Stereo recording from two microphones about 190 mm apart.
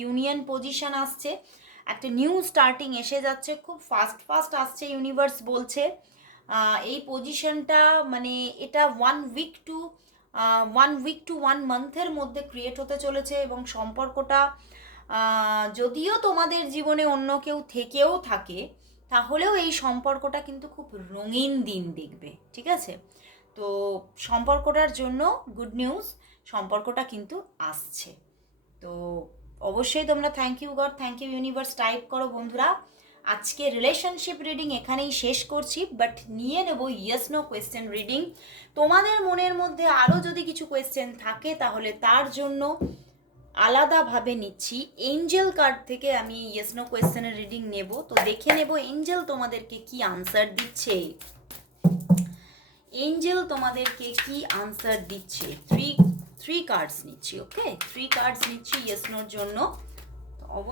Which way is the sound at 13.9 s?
50° right (ahead or behind).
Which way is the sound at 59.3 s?
65° right (ahead or behind).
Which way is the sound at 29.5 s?
45° right (ahead or behind).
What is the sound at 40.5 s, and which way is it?
A woman's voice, 55° right (ahead or behind).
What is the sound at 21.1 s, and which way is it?
Speech, 40° right (ahead or behind).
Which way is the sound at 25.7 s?
40° right (ahead or behind).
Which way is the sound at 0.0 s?
50° right (ahead or behind).